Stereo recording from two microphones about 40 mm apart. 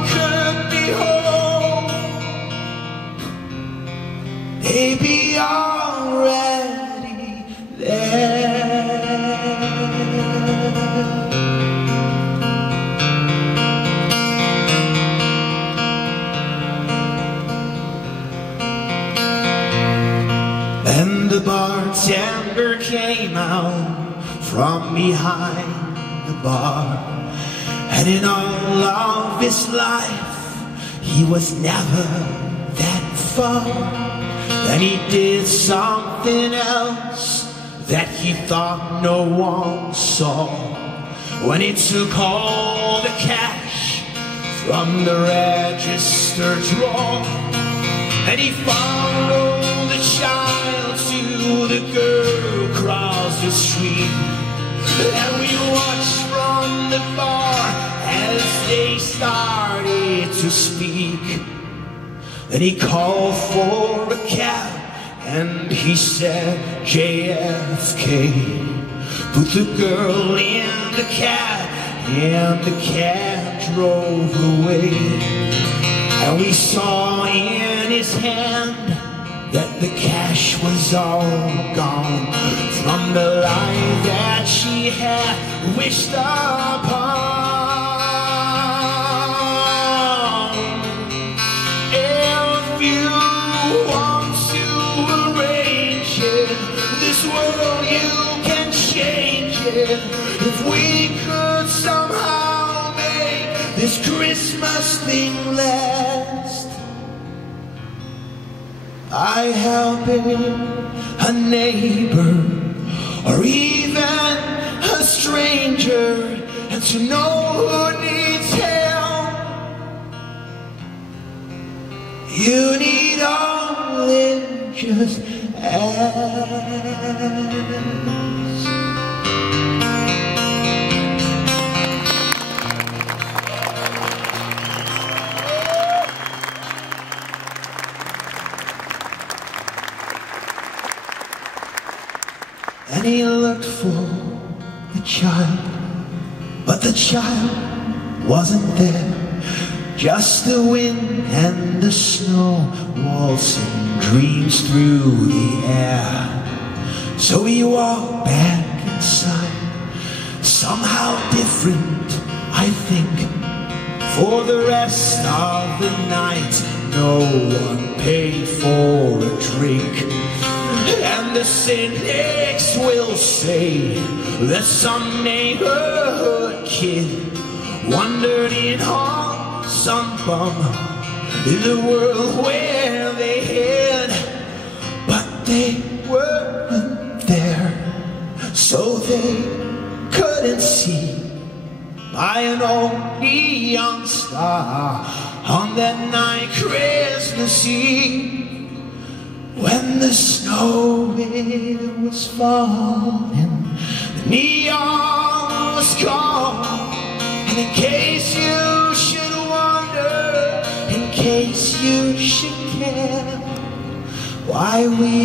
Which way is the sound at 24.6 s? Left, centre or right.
Left.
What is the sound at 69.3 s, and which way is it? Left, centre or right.
Music, left.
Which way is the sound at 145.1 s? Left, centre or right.
Left.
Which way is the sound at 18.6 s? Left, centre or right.
Left.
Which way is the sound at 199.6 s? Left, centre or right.
Left.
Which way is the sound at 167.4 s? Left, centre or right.
Left.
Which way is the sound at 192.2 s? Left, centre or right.
Left.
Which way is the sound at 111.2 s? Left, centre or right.
Left.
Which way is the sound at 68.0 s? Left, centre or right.
Left.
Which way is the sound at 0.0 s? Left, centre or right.
Left.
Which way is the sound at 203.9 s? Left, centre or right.
Left.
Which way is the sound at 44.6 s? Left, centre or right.
Left.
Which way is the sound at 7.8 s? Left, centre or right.
Left.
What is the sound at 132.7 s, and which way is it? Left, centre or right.
Music, right.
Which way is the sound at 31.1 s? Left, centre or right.
Left.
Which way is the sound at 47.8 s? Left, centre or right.
Left.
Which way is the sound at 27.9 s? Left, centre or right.
Left.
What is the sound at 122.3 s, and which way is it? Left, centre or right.
Music, left.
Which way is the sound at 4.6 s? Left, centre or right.
Left.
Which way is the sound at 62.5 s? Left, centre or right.
Left.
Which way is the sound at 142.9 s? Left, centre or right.
Left.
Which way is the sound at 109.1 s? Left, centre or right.
Left.